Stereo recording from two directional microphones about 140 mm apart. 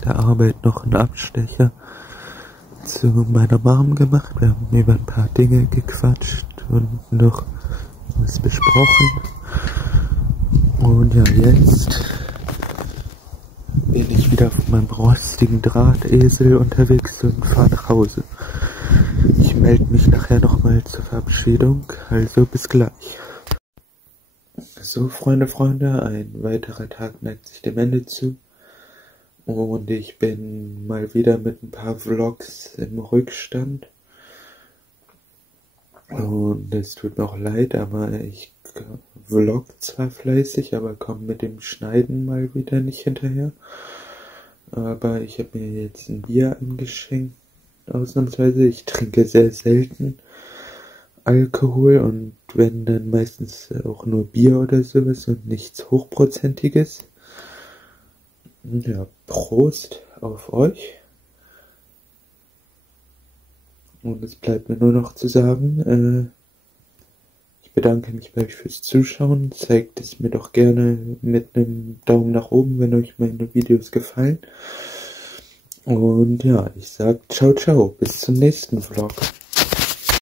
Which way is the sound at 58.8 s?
15° right (ahead or behind).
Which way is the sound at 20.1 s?
15° right (ahead or behind).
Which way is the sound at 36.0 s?
15° right (ahead or behind).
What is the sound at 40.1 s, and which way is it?
Speech, 20° right (ahead or behind).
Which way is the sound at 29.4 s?
20° right (ahead or behind).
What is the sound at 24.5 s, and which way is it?
Speech, 20° right (ahead or behind).